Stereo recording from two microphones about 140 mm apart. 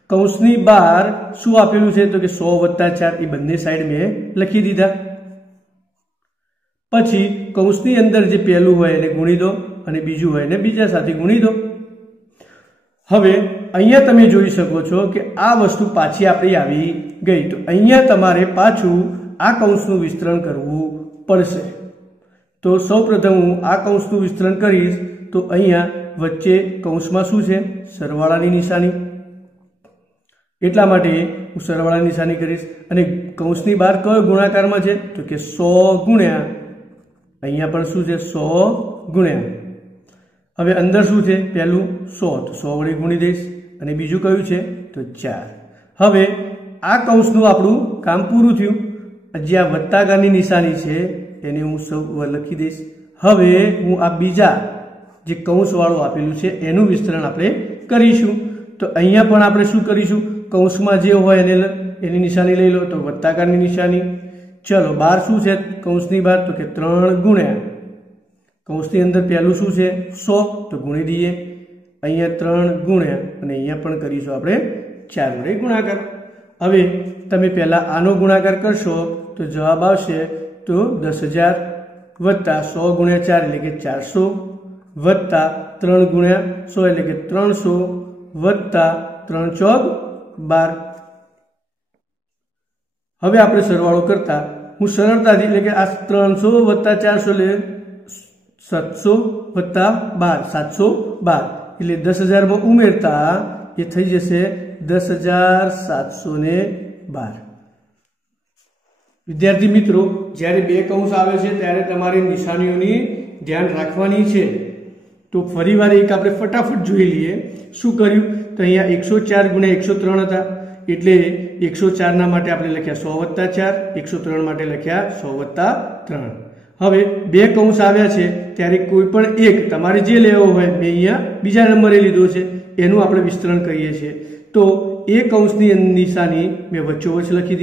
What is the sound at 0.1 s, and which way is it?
Speech, 15° left (ahead or behind).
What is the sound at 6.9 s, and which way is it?
Speech, 10° left (ahead or behind).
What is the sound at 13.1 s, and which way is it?
Speech, 5° left (ahead or behind).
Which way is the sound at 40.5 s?
10° left (ahead or behind).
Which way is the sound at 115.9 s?
Centre (ahead or behind).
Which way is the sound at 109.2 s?
5° left (ahead or behind).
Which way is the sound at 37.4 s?
15° left (ahead or behind).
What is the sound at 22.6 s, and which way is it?
A man's voice, 15° left (ahead or behind).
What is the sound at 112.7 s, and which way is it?
Speech, centre (ahead or behind).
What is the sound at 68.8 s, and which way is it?
A man's voice, 10° left (ahead or behind).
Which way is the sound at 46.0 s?
10° left (ahead or behind).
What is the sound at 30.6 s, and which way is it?
A man's voice, 15° left (ahead or behind).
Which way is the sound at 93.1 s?
10° left (ahead or behind).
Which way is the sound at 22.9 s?
15° left (ahead or behind).